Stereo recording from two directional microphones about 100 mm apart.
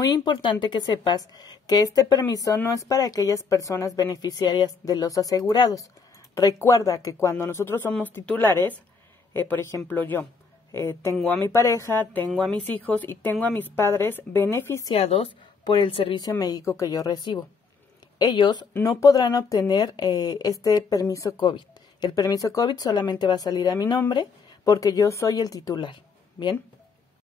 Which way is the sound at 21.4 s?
45° left (ahead or behind).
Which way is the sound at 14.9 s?
80° left.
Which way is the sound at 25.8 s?
50° left (ahead or behind).